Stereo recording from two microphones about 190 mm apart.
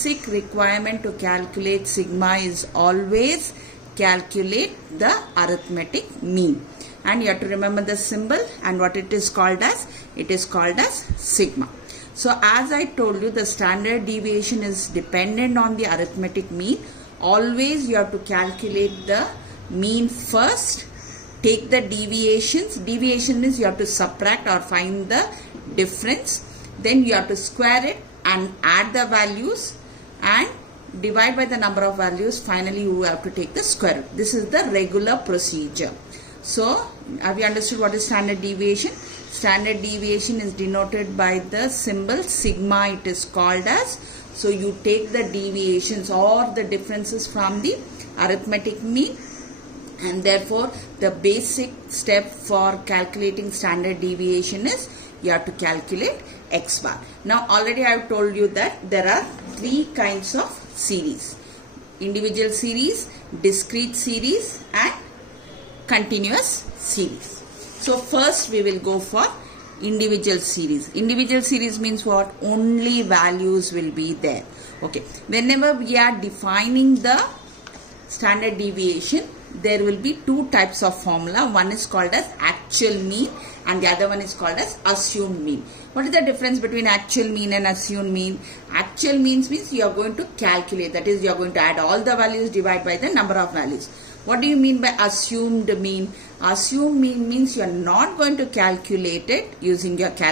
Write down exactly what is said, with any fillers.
basic requirement to calculate sigma is always calculate the arithmetic mean. And you have to remember the symbol and what it is called as. It is called as sigma. So as I told you, the standard deviation is dependent on the arithmetic mean. Always you have to calculate the mean first. Take the deviations. Deviation means you have to subtract or find the difference. Then you have to square it and add the values and divide by the number of values. Finally, you have to take the square root. This is the regular procedure. So, have you understood what is standard deviation? Standard deviation is denoted by the symbol sigma, it is called as. So, you take the deviations or the differences from the arithmetic mean, and therefore, the basic step for calculating standard deviation is you have to calculate x bar. Now, already I have told you that there are three kinds of series: individual series, discrete series and continuous series. So first we will go for individual series. Individual series means what? Only values will be there. Okay. Whenever we are defining the standard deviation, there will be two types of formula. One is called as actual mean and the other one is called as assumed mean. What is the difference between actual mean and assumed mean? Actual means means you are going to calculate. That is, you are going to add all the values, divide by the number of values. What do you mean by assumed mean? Assumed mean means you are not going to calculate it using your calculator.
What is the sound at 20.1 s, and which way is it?
A woman's voice, 65° right (ahead or behind).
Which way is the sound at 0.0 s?
65° right (ahead or behind).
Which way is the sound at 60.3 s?
65° right (ahead or behind).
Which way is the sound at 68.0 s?
60° right (ahead or behind).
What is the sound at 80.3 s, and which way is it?
A woman's voice, 55° right (ahead or behind).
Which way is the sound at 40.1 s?
60° right (ahead or behind).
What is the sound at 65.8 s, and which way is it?
Speech, 65° right (ahead or behind).